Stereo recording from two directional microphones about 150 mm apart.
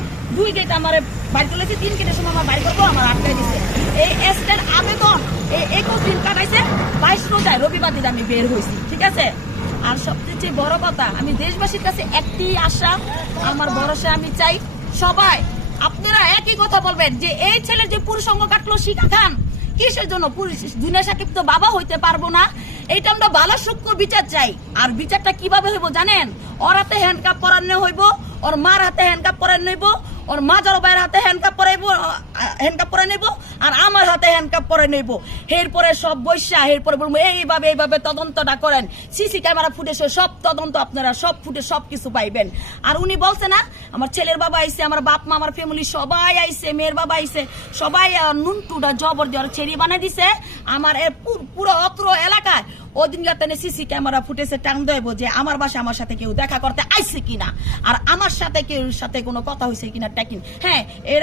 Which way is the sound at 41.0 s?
15° left (ahead or behind).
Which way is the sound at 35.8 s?
15° left (ahead or behind).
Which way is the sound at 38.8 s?
55° left (ahead or behind).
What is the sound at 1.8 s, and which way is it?
Speech, 15° left (ahead or behind).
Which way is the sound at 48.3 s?
15° left (ahead or behind).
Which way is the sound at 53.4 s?
55° left (ahead or behind).